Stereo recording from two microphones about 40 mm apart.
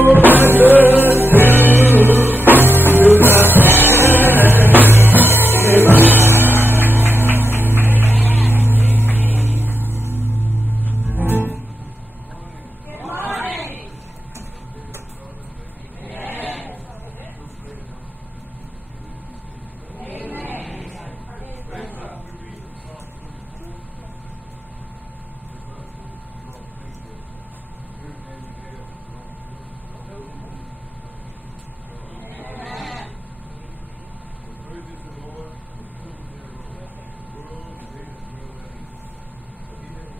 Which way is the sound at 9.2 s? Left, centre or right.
Right.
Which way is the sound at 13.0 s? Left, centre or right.
Right.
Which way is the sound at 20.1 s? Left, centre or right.
Right.